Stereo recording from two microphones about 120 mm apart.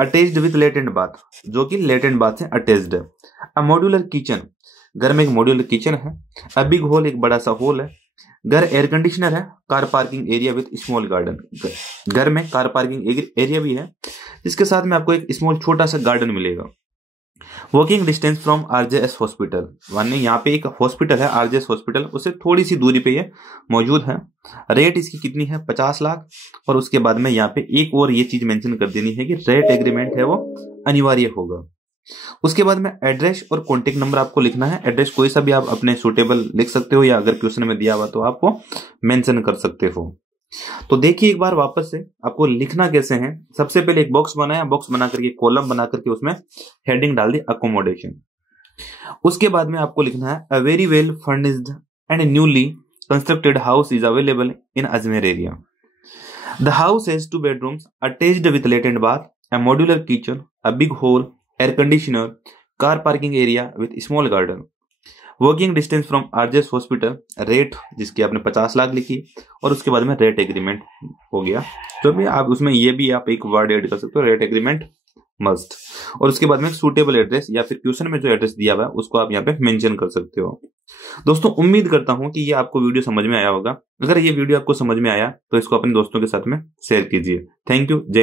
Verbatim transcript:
Attached with latent bath, जो कि latent bath से अटैच्ड है। अ मॉड्यूलर किचन, घर में एक मॉड्यूलर किचन है। अ बिग हॉल, एक बड़ा सा हॉल है। घर एयर कंडीशनर है। Car parking area with small garden, घर में कार पार्किंग एरिया भी है, जिसके साथ में आपको एक स्मॉल छोटा सा गार्डन मिलेगा। Walking distance from RJS hospital, माने यहाँ पे एक हॉस्पिटल है आरजेएस हॉस्पिटल, उससे थोड़ी सी दूरी पे ये मौजूद है। रेट इसकी कितनी है, पचास लाख। और उसके बाद में यहाँ पे एक और ये चीज मेंशन कर देनी है कि रेट एग्रीमेंट है वो अनिवार्य होगा। उसके बाद में एड्रेस और कॉन्टेक्ट नंबर आपको लिखना है। एड्रेस कोई सा भी आप अपने सुटेबल लिख सकते हो, या अगर क्वेश्चन में दिया हुआ तो आपको मेंशन कर सकते हो। तो देखिए एक बार वापस से आपको लिखना कैसे है। सबसे पहले एक बॉक्स बनाया, बॉक्स बना करके कॉलम बना करके उसमें हेडिंग डाल दी अकोमोडेशन। उसके बाद में आपको लिखना है a very well furnished and newly constructed house is available in Ajmer area. The house has to bedrooms attached with latent bath, a modular kitchen, a big hall, air conditioner, car parking area with small garden. Working distance from RJS hospital, rate जिसकी आपने पचास लाख लिखी, और उसके बाद में rate agreement हो गया। तो भी आप उसमें ये भी आप एक वर्ड ऐड कर सकते हो, रेट एग्रीमेंट मस्ट। और उसके बाद में सूटेबल एड्रेस, या फिर क्वेश्चन में जो एड्रेस दिया हुआ है उसको आप यहाँ पे मेंशन कर सकते हो। दोस्तों उम्मीद करता हूं कि ये आपको वीडियो समझ में आया होगा। अगर ये वीडियो आपको समझ में आया तो इसको अपने दोस्तों के साथ में शेयर कीजिए। Thank you. जय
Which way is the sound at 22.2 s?
25° right (ahead or behind).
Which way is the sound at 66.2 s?
20° right (ahead or behind).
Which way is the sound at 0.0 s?
25° right (ahead or behind).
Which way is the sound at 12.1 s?
25° right (ahead or behind).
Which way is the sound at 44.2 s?
25° right (ahead or behind).